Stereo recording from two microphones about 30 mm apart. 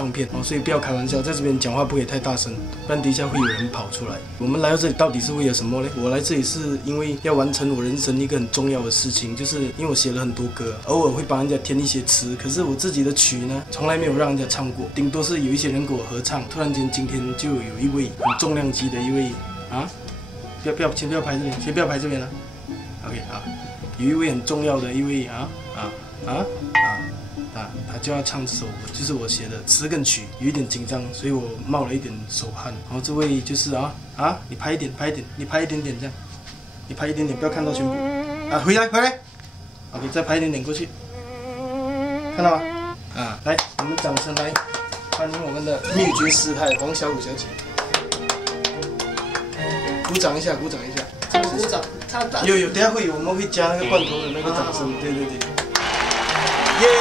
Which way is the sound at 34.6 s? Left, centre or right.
Left.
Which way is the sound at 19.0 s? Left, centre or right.
Left.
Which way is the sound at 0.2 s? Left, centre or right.
Left.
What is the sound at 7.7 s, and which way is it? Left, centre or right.
Speech, left.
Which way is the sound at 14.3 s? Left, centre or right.
Left.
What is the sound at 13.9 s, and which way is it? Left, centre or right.
Speech, centre.